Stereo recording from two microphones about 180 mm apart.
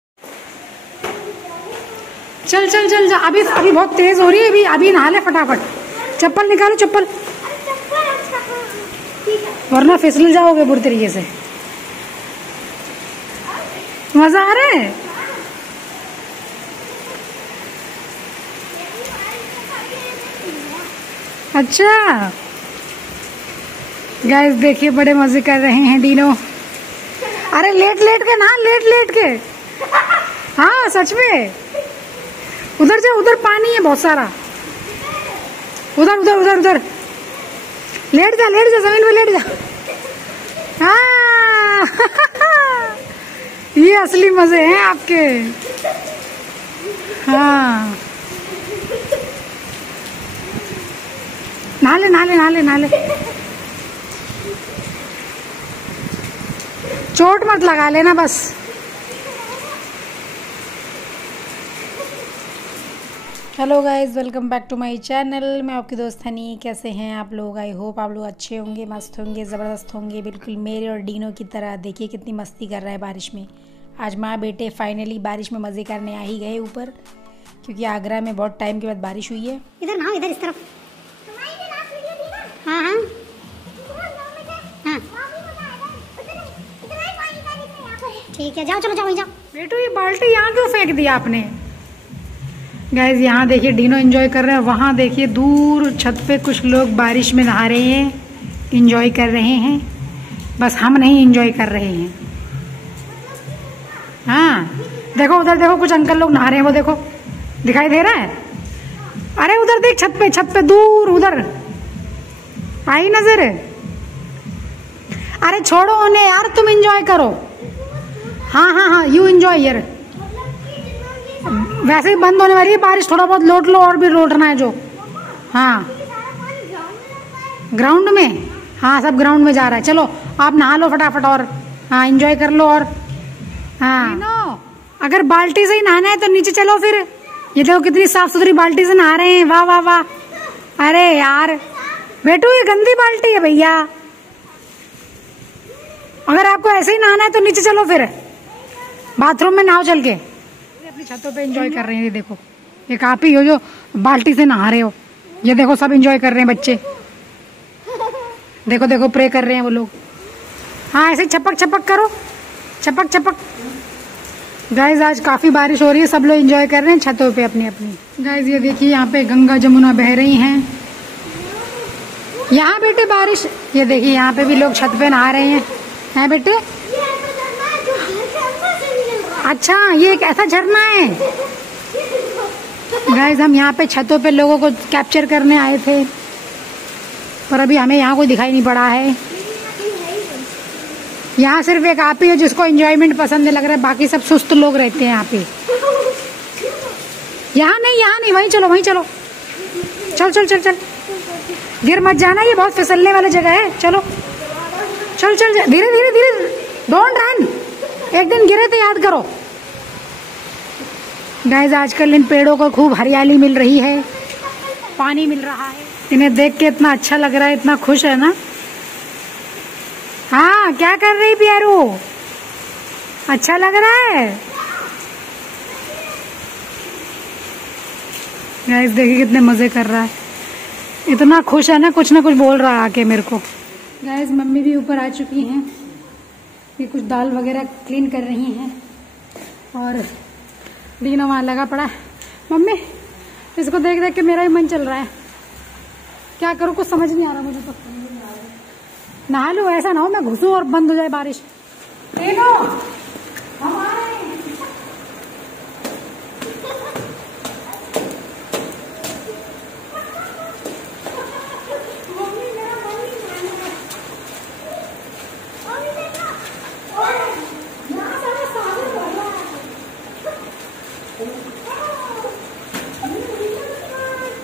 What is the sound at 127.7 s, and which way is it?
A woman's voice, 20° right (ahead or behind).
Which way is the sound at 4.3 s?
Centre (ahead or behind).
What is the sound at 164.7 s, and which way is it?
Speech, 10° right (ahead or behind).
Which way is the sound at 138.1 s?
5° left (ahead or behind).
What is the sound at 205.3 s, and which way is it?
A woman's voice, 10° right (ahead or behind).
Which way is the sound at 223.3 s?
10° right (ahead or behind).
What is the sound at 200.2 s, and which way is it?
A woman's voice, 15° right (ahead or behind).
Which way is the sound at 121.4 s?
10° right (ahead or behind).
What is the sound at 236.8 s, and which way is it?
Speech, centre (ahead or behind).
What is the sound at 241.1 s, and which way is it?
A woman's voice, 10° left (ahead or behind).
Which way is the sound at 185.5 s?
20° right (ahead or behind).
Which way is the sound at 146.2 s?
10° right (ahead or behind).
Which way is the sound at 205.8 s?
15° right (ahead or behind).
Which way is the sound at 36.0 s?
5° right (ahead or behind).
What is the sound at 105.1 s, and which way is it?
A woman's voice, 5° right (ahead or behind).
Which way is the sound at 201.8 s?
10° right (ahead or behind).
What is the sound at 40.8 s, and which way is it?
Cat, 15° right (ahead or behind).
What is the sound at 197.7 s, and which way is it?
A woman's voice, 25° right (ahead or behind).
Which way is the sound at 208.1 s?
15° right (ahead or behind).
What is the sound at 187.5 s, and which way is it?
A woman's voice, 15° right (ahead or behind).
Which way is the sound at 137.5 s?
5° right (ahead or behind).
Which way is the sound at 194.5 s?
25° right (ahead or behind).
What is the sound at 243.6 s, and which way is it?
Speech, centre (ahead or behind).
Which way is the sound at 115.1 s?
15° right (ahead or behind).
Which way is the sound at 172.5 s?
25° right (ahead or behind).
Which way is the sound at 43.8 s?
10° right (ahead or behind).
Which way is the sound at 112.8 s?
15° right (ahead or behind).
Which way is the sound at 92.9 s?
5° right (ahead or behind).